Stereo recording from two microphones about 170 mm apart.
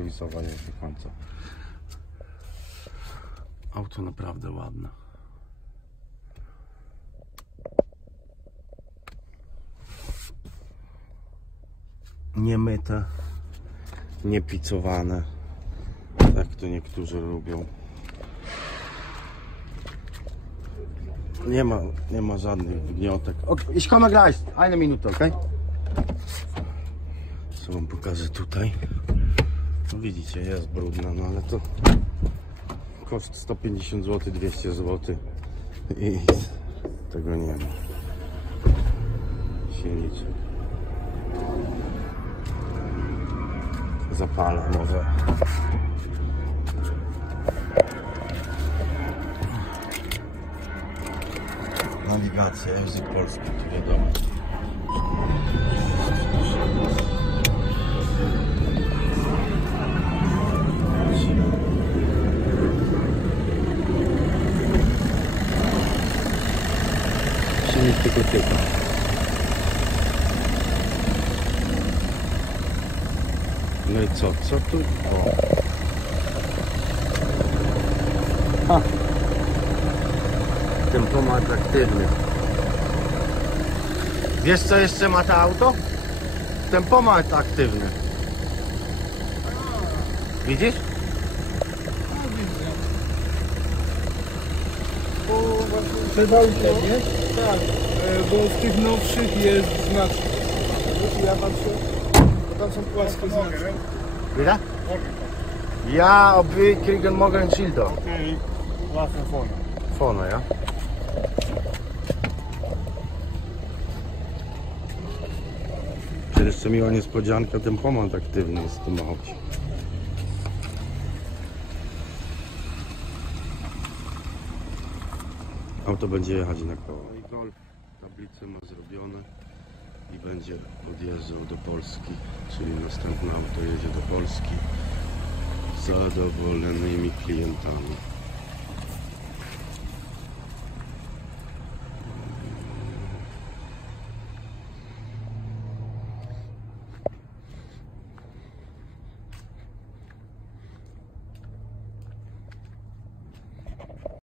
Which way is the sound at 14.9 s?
15° right (ahead or behind).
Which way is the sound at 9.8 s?
15° right (ahead or behind).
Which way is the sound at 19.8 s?
Centre (ahead or behind).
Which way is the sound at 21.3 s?
10° right (ahead or behind).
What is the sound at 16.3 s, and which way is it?
Speech, centre (ahead or behind).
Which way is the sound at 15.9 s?
15° right (ahead or behind).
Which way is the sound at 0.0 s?
10° right (ahead or behind).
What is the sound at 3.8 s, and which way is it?
Speech, 5° right (ahead or behind).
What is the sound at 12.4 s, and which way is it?
Speech, 15° right (ahead or behind).